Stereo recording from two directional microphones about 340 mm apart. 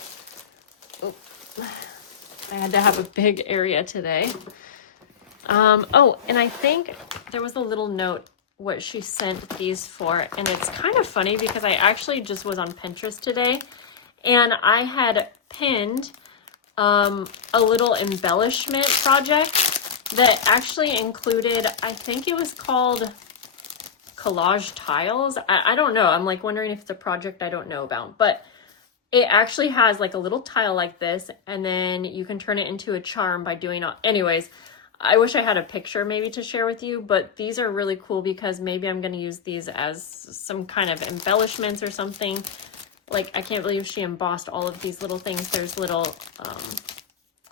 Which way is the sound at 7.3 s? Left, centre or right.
Centre.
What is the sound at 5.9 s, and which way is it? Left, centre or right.
Speech, left.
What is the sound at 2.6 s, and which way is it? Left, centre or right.
Speech, left.